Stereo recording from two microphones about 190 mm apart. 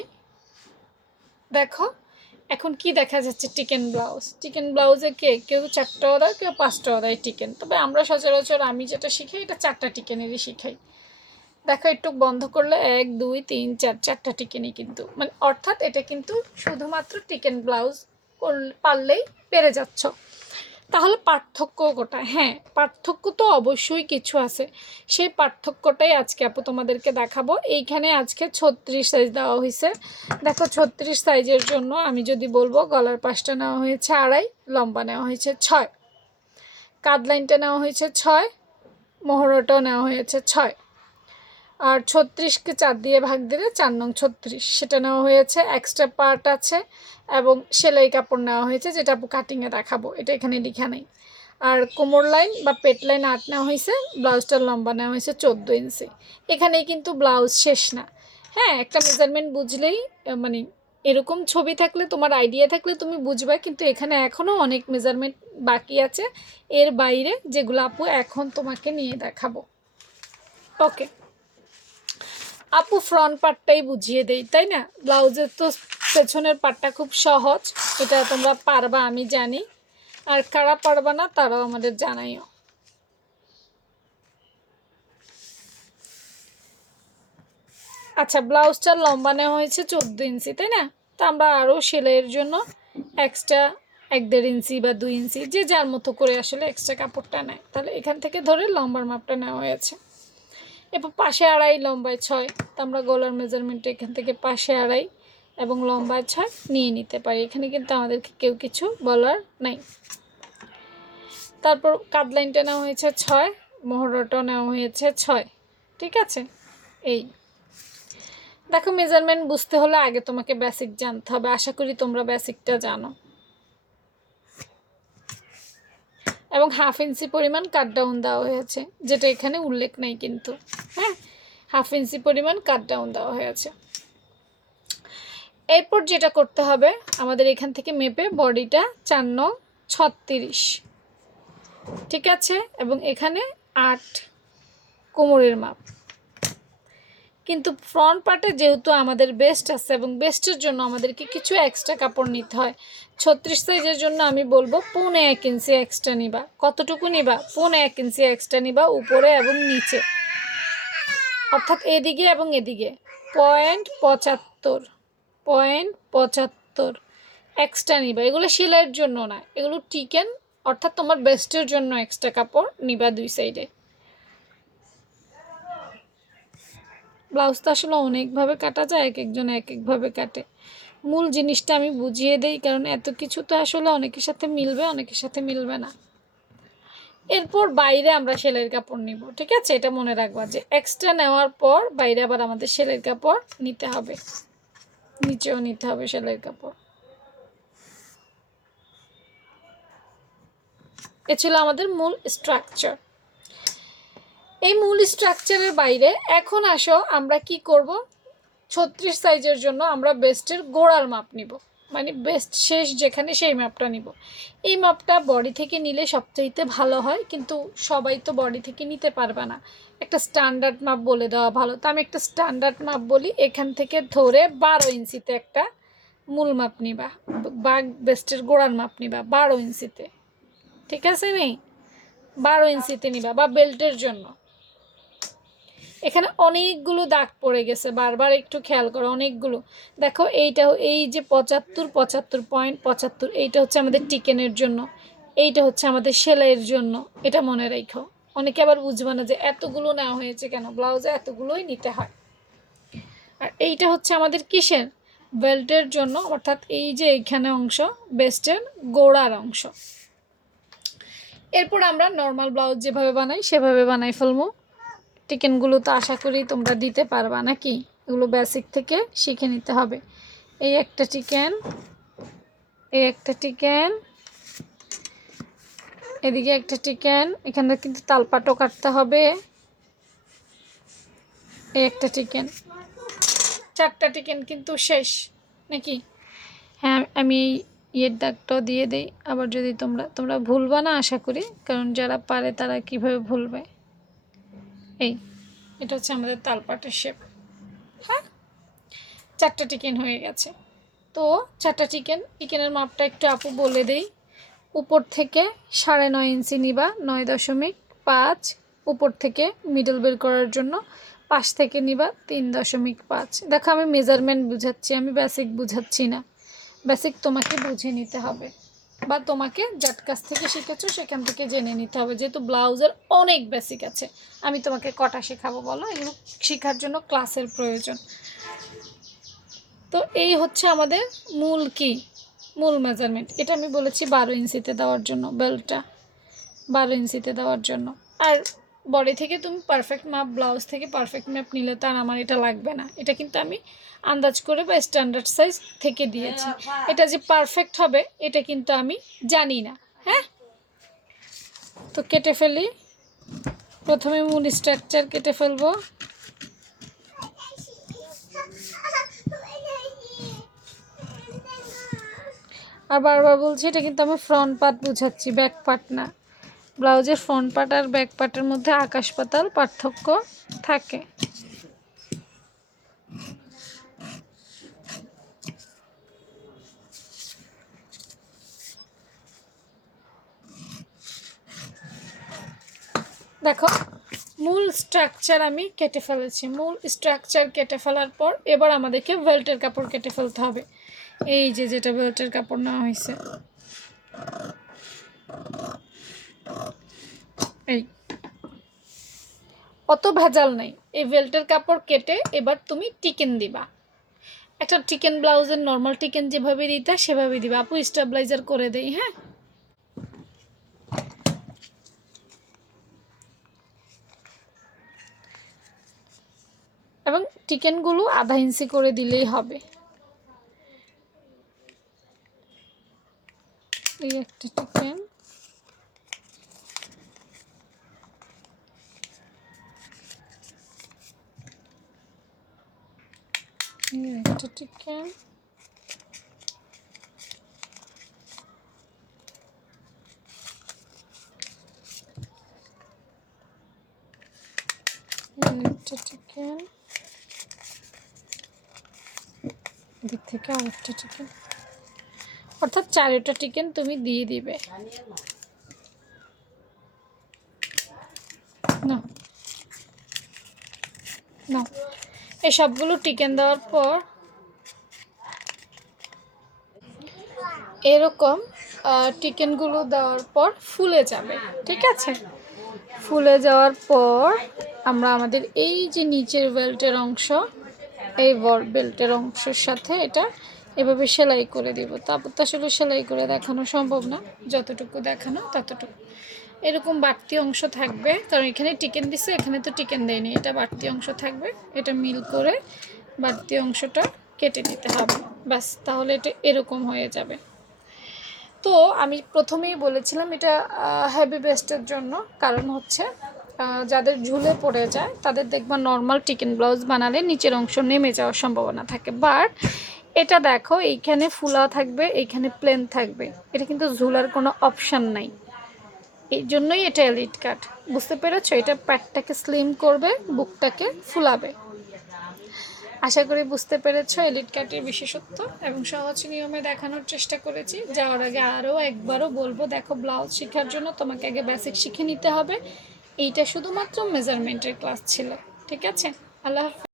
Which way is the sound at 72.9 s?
25° right (ahead or behind).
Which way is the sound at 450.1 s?
25° right (ahead or behind).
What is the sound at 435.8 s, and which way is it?
Scissors, 10° left (ahead or behind).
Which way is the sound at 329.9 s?
35° right (ahead or behind).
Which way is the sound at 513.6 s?
10° right (ahead or behind).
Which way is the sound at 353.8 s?
30° right (ahead or behind).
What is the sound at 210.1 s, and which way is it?
A woman's voice, 20° right (ahead or behind).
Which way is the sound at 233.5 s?
30° right (ahead or behind).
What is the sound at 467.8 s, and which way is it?
A woman's voice, 25° right (ahead or behind).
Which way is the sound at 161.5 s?
35° right (ahead or behind).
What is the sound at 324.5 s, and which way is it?
A woman's voice, 15° right (ahead or behind).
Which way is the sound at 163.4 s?
30° right (ahead or behind).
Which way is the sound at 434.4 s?
25° right (ahead or behind).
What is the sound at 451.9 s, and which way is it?
Music, 25° right (ahead or behind).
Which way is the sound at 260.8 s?
40° right (ahead or behind).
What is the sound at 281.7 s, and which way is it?
A woman's voice, 20° right (ahead or behind).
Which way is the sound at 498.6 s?
30° right (ahead or behind).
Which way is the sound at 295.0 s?
Centre (ahead or behind).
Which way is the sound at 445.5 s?
25° right (ahead or behind).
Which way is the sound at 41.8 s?
20° right (ahead or behind).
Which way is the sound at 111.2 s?
25° right (ahead or behind).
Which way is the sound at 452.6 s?
25° right (ahead or behind).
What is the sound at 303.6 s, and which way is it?
Speech, 35° right (ahead or behind).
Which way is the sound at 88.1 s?
25° right (ahead or behind).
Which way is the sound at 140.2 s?
30° right (ahead or behind).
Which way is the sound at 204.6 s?
25° right (ahead or behind).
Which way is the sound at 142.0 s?
35° right (ahead or behind).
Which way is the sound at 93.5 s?
30° right (ahead or behind).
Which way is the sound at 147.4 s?
35° right (ahead or behind).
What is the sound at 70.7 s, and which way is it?
A child's voice, 35° right (ahead or behind).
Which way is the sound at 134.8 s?
25° right (ahead or behind).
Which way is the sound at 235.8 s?
35° right (ahead or behind).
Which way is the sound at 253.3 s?
40° right (ahead or behind).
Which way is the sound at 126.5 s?
25° right (ahead or behind).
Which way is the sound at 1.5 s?
25° right (ahead or behind).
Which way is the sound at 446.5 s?
10° left (ahead or behind).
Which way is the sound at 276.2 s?
15° right (ahead or behind).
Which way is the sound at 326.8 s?
15° right (ahead or behind).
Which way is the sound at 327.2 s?
30° right (ahead or behind).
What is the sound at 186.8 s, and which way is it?
A woman's voice, 30° right (ahead or behind).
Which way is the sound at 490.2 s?
40° right (ahead or behind).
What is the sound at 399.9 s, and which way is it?
A woman's voice, 20° right (ahead or behind).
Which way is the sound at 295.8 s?
30° right (ahead or behind).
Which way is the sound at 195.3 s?
30° right (ahead or behind).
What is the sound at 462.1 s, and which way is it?
Speech, 35° right (ahead or behind).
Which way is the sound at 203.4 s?
25° right (ahead or behind).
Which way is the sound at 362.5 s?
25° right (ahead or behind).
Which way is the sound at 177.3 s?
30° right (ahead or behind).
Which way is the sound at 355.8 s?
15° left (ahead or behind).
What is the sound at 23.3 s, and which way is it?
A woman's voice, 30° right (ahead or behind).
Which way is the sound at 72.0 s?
30° right (ahead or behind).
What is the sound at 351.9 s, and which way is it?
A woman's voice, 25° right (ahead or behind).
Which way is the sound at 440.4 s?
15° left (ahead or behind).